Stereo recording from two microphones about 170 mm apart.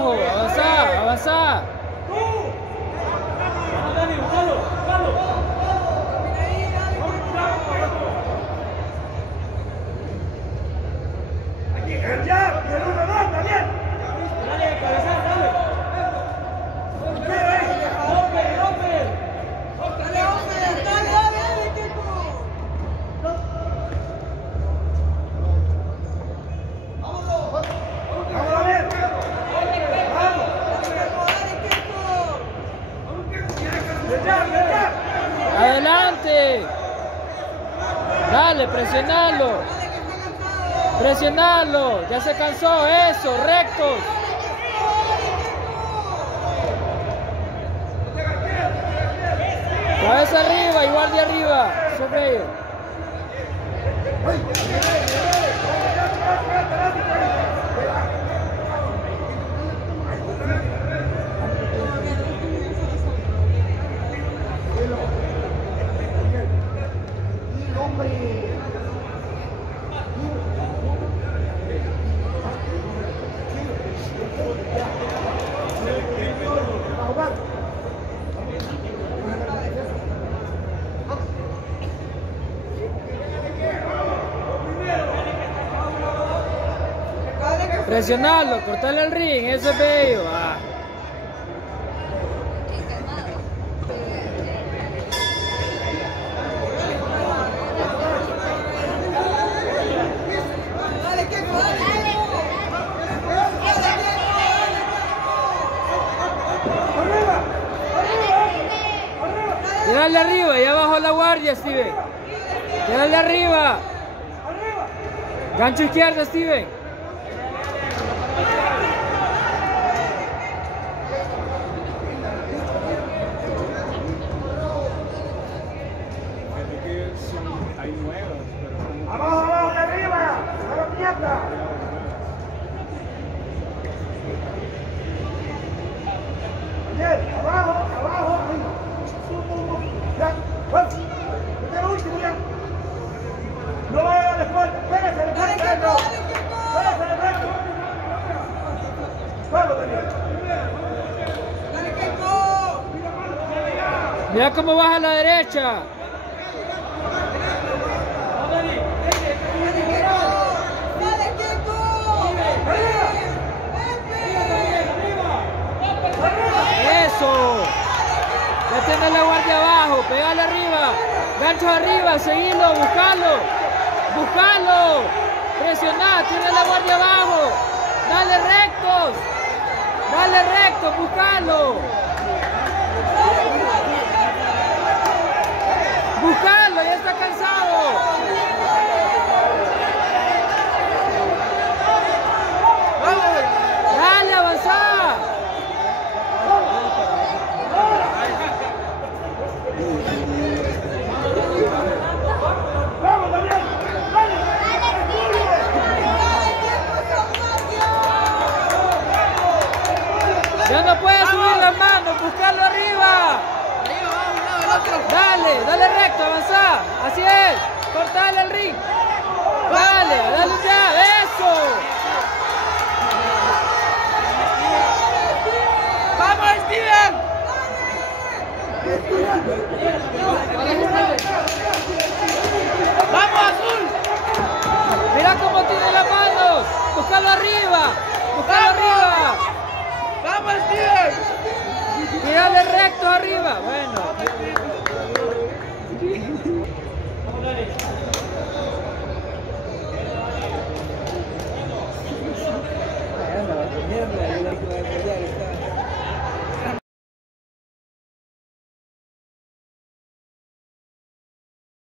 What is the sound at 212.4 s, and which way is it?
Crowd, 15° left (ahead or behind).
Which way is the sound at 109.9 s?
20° left (ahead or behind).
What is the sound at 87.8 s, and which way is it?
Speech, 20° left (ahead or behind).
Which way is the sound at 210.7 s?
20° left (ahead or behind).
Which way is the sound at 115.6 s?
15° left (ahead or behind).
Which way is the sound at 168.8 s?
20° left (ahead or behind).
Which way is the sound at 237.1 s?
20° left (ahead or behind).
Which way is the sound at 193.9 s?
20° left (ahead or behind).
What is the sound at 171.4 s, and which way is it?
A man's voice, 20° left (ahead or behind).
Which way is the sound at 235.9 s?
20° left (ahead or behind).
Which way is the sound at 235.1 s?
20° left (ahead or behind).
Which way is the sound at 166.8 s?
20° left (ahead or behind).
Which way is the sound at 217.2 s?
15° left (ahead or behind).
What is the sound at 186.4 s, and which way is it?
Chatter, 20° left (ahead or behind).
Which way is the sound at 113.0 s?
15° left (ahead or behind).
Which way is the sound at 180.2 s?
15° left (ahead or behind).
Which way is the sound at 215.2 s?
20° left (ahead or behind).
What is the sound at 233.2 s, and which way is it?
Crowd, 5° left (ahead or behind).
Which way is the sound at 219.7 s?
20° left (ahead or behind).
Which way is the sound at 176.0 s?
20° left (ahead or behind).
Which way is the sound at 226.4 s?
Centre (ahead or behind).